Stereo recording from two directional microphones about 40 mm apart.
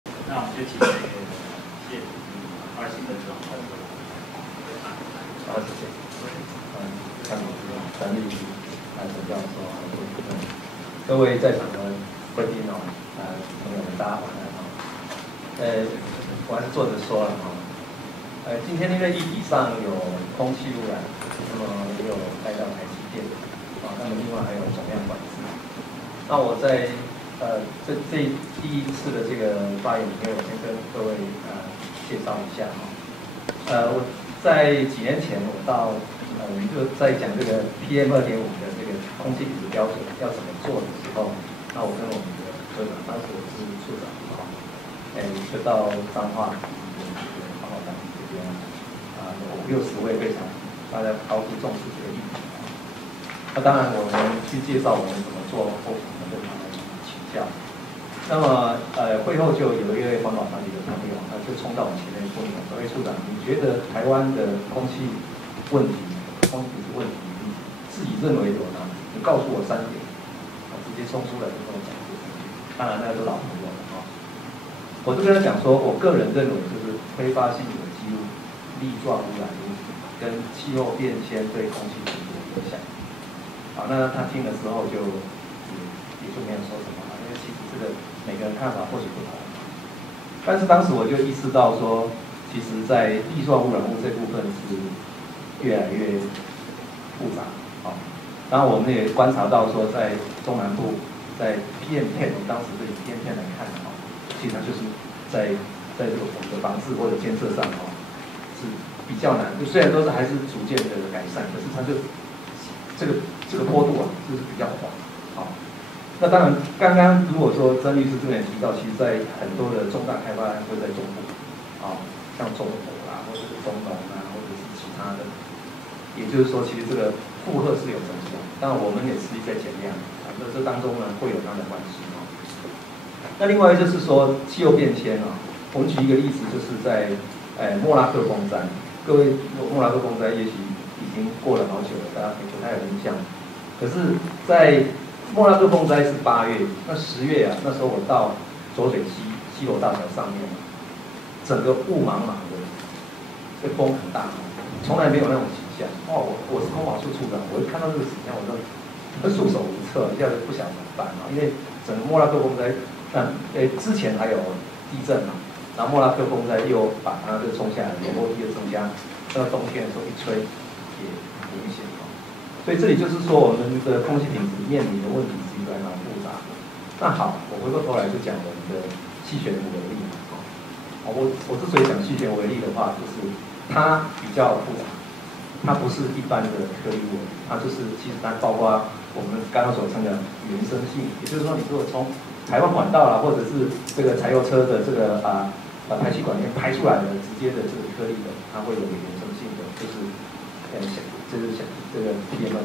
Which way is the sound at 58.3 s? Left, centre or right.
Centre.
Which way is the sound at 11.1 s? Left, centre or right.
Centre.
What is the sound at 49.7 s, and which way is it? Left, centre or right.
A man's voice, right.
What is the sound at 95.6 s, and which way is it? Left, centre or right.
A man's voice, centre.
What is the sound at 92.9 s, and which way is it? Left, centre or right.
A man's voice, centre.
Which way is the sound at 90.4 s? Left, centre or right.
Centre.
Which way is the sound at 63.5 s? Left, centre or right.
Centre.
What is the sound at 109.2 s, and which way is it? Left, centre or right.
A man's voice, centre.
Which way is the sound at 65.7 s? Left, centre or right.
Centre.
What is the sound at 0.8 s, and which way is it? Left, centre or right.
Speech, centre.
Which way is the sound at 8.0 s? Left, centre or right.
Centre.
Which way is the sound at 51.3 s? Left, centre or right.
Centre.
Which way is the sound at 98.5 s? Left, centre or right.
Centre.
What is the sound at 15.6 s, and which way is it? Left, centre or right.
Speech, centre.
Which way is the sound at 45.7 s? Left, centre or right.
Centre.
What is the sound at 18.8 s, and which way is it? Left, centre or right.
Speech, centre.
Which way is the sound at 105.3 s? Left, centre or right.
Centre.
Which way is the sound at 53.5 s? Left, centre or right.
Centre.